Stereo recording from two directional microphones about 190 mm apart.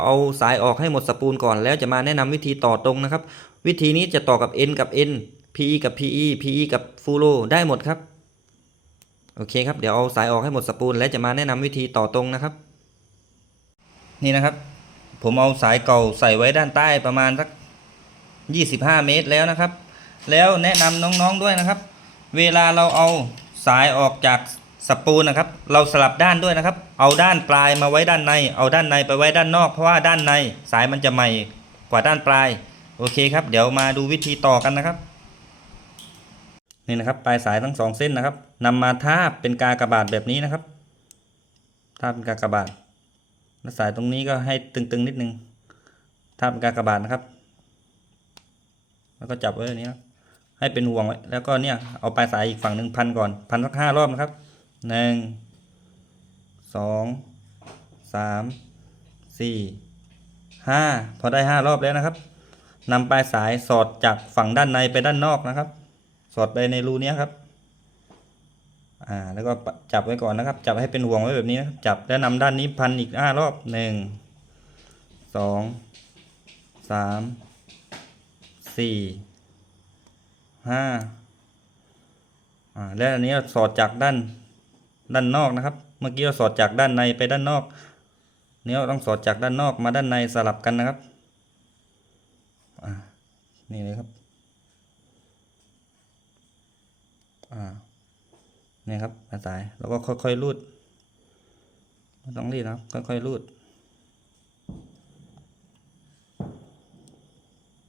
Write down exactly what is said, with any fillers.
เอาสายออกให้หมดสปูลก่อนแล้วจะมาแนะนำวิธีต่อตรงนะครับวิธีนี้จะต่อกับ N กับ N พี อี กับ พี อี พี อี กับฟูโรได้หมดครับโอเคครับเดี๋ยวเอาสายออกให้หมดสปูลแล้วจะมาแนะนำวิธีต่อตรงนะครับนี่นะครับผมเอาสายเก่าใส่ไว้ด้านใต้ประมาณสักยี่สิบห้าเมตรแล้วนะครับแล้วแนะนำน้องๆด้วยนะครับเวลาเราเอาสายออกจากสปูลนะครับเราสลับด้านด้วยนะครับเอาด้านปลายมาไว้ด้านในเอาด้านในไปไว้ด้านนอกเพราะว่าด้านในสายมันจะใหม่กว่าด้านปลายโอเคครับเดี๋ยวมาดูวิธีต่อกันนะครับนี่นะครับปลายสายทั้งสองเส้นนะครับนำมาทาบเป็นกากบาทแบบนี้นะครับทาบเป็นกากบาทและสายตรงนี้ก็ให้ตึงๆนิดนึงทาบเป็นกากบาทนะครับแล้วก็จับไว้แบบนี้นะให้เป็นห่วงไว้แล้วก็เนี่ยเอาปลายสายอีกฝั่งหนึ่งพันก่อนพันสักห้ารอบนะครับหนึ่งสองสามสี่ห้าพอได้ห้ารอบแล้วนะครับนำปลายสายสอดจากฝั่งด้านในไปด้านนอกนะครับสอดไปในรูนี้ครับอ่าแล้วก็จับไว้ก่อนนะครับจับให้เป็นห่วงไว้แบบนี้นะครับจับแล้วนำด้านนี้พันอีกห้ารอบหนึ่งสองสามสี่ห้าอ่าแล้วอันนี้สอดจากด้านด้านนอกนะครับเมื่อกี้เราสอดจากด้านในไปด้านนอกนี้เราต้องสอดจากด้านนอกมาด้านในสลับกันนะครับอ่านี่เลยครับอ่านี่ครับปลายสายแล้วก็ค่อยๆรูดไม่ต้องรีบนะครับค่อยๆรูด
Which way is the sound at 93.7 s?
15° right (ahead or behind).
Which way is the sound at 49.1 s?
5° right (ahead or behind).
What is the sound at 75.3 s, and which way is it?
Speech, 5° right (ahead or behind).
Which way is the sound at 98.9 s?
10° right (ahead or behind).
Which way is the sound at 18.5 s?
15° right (ahead or behind).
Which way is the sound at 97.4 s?
10° right (ahead or behind).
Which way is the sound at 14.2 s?
20° right (ahead or behind).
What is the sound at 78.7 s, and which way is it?
Speech, 5° right (ahead or behind).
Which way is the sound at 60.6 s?
10° right (ahead or behind).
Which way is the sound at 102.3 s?
5° right (ahead or behind).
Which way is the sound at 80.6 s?
5° right (ahead or behind).